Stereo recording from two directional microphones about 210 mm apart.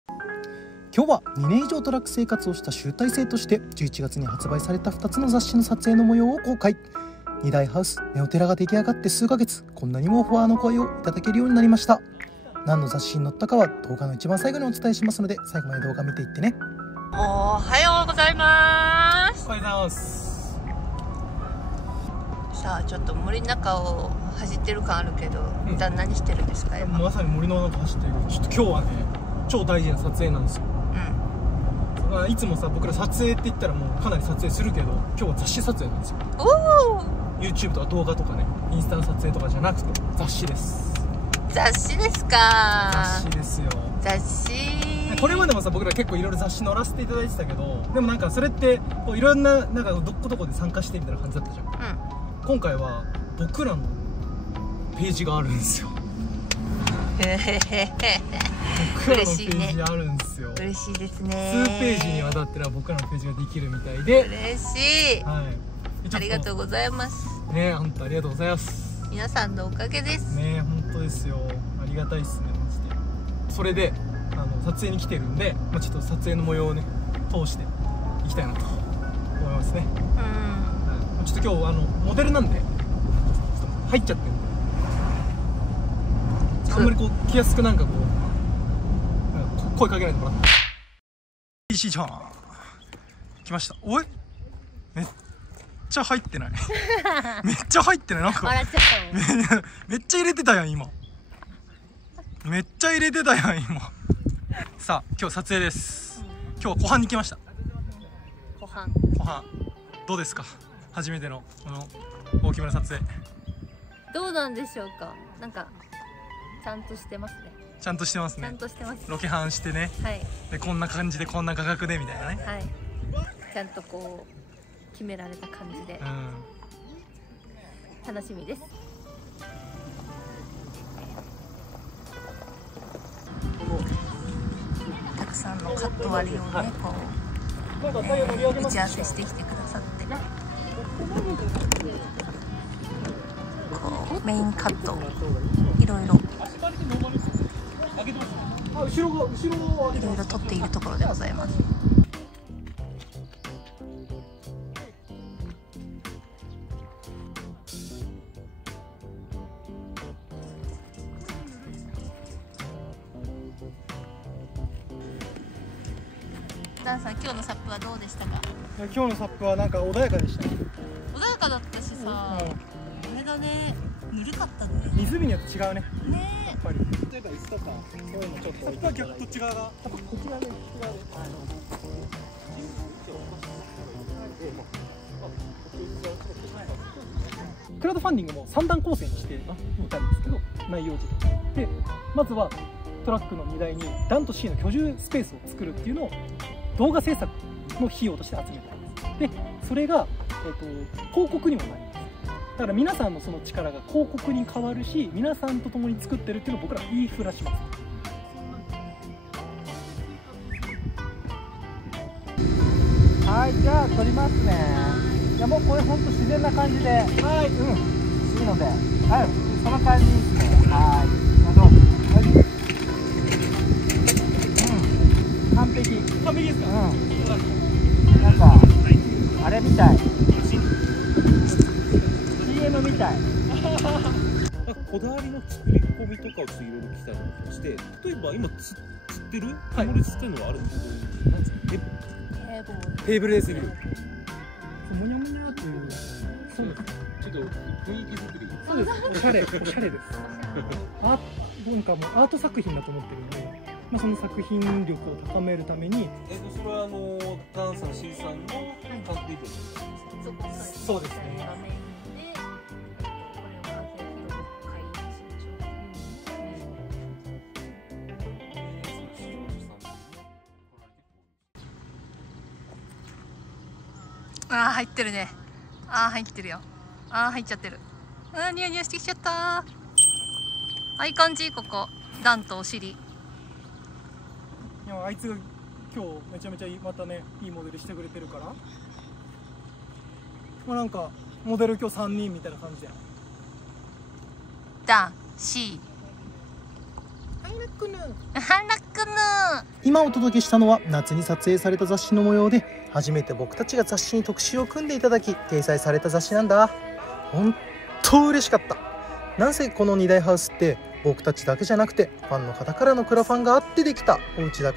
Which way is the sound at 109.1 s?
Centre (ahead or behind).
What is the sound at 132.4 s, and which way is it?
Music, 10° left (ahead or behind).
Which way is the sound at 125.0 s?
Centre (ahead or behind).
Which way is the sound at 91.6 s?
5° left (ahead or behind).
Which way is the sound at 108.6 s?
5° left (ahead or behind).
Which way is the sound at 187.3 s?
5° left (ahead or behind).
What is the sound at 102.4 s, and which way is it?
A man's voice, centre (ahead or behind).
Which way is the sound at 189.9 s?
Centre (ahead or behind).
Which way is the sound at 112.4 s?
Centre (ahead or behind).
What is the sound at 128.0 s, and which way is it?
Speech, centre (ahead or behind).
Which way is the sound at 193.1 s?
Centre (ahead or behind).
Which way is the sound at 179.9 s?
25° right (ahead or behind).